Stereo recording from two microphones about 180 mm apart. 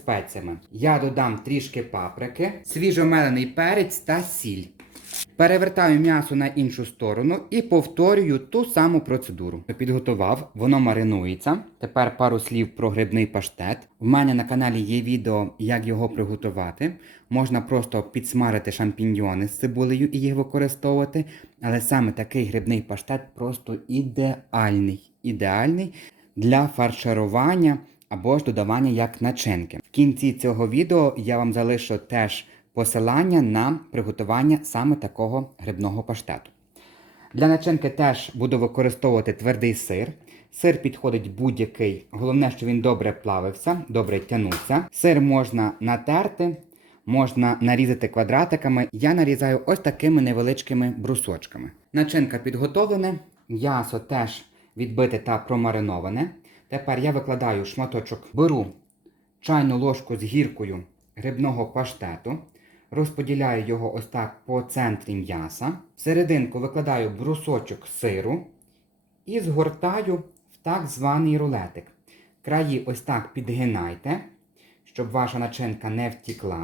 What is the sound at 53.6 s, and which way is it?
Speech, 30° right (ahead or behind).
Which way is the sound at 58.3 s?
25° right (ahead or behind).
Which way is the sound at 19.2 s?
45° right (ahead or behind).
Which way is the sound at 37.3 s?
30° right (ahead or behind).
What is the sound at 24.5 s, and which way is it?
Speech, 50° right (ahead or behind).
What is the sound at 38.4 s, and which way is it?
Speech, 45° right (ahead or behind).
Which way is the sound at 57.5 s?
40° right (ahead or behind).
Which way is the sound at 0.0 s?
45° right (ahead or behind).